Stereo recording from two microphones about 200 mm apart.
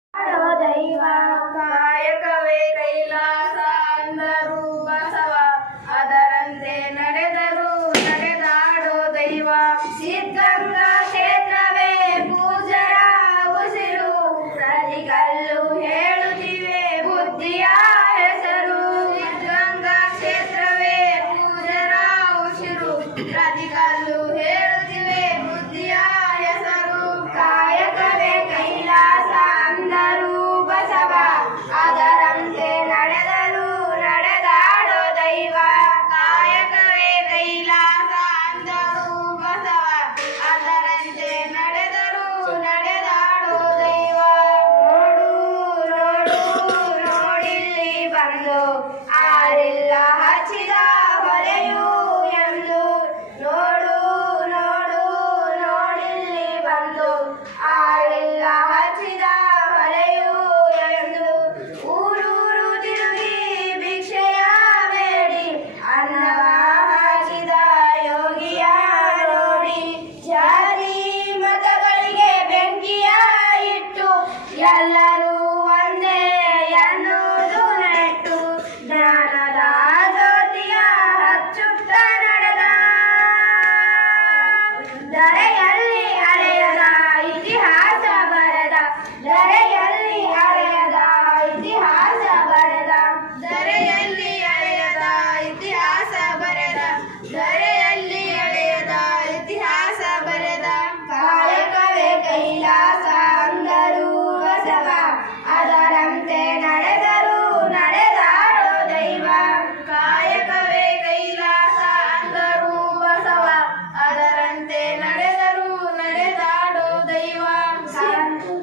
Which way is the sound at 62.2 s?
45° right (ahead or behind).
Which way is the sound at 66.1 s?
45° right (ahead or behind).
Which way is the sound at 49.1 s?
30° left (ahead or behind).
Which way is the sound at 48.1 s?
30° left (ahead or behind).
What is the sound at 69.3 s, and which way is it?
Child singing, 30° right (ahead or behind).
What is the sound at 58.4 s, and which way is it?
Child singing, 15° right (ahead or behind).